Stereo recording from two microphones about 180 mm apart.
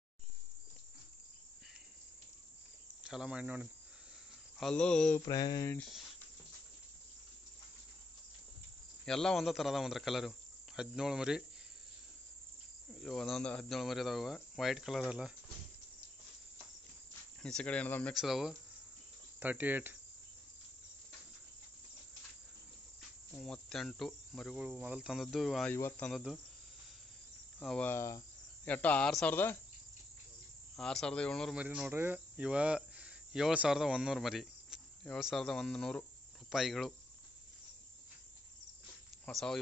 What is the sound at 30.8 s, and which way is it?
Cricket, 5° left (ahead or behind).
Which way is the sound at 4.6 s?
5° left (ahead or behind).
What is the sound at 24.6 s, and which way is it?
Cricket, 10° right (ahead or behind).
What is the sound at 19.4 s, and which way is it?
Cricket, 10° right (ahead or behind).